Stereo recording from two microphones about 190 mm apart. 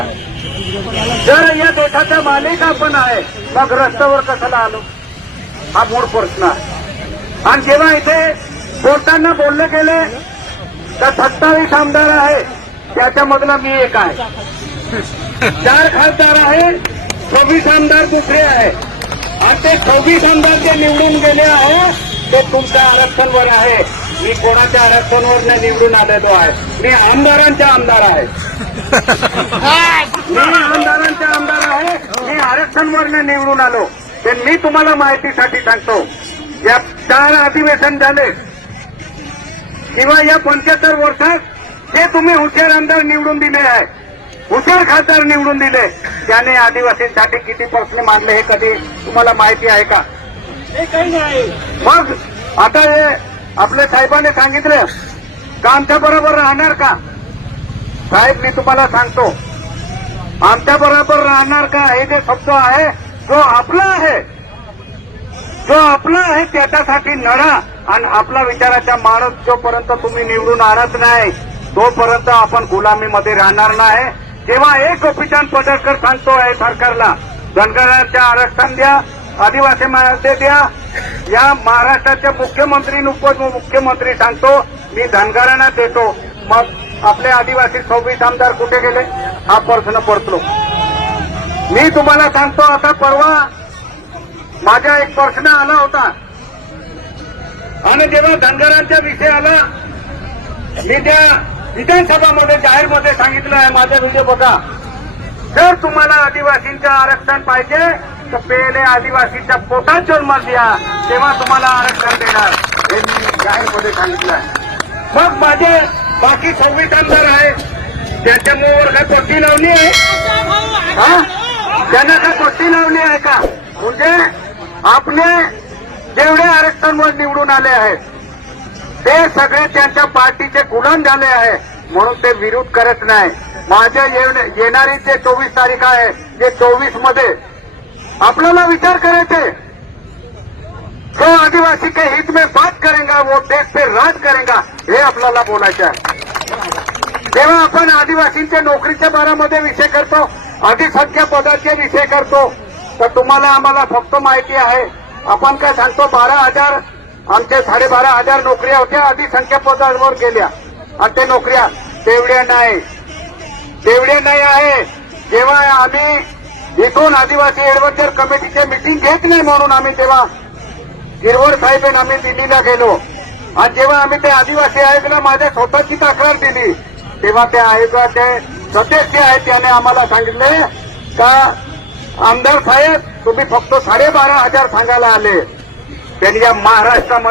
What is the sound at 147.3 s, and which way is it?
A man's voice, 20° left (ahead or behind).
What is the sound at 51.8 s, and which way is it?
A man's voice, 20° left (ahead or behind).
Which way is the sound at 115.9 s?
50° left (ahead or behind).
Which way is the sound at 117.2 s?
55° left (ahead or behind).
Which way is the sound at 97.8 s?
40° left (ahead or behind).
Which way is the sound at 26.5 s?
25° left (ahead or behind).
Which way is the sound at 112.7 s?
60° left (ahead or behind).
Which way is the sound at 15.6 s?
30° left (ahead or behind).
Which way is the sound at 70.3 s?
20° left (ahead or behind).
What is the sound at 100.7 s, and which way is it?
A man's voice, 50° left (ahead or behind).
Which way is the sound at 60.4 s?
15° left (ahead or behind).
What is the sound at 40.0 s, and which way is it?
A man's voice, 20° left (ahead or behind).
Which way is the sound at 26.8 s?
45° left (ahead or behind).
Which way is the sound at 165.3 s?
20° left (ahead or behind).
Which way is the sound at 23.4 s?
35° left (ahead or behind).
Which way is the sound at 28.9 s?
15° right (ahead or behind).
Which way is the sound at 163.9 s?
20° left (ahead or behind).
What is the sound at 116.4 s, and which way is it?
A man's voice, 60° left (ahead or behind).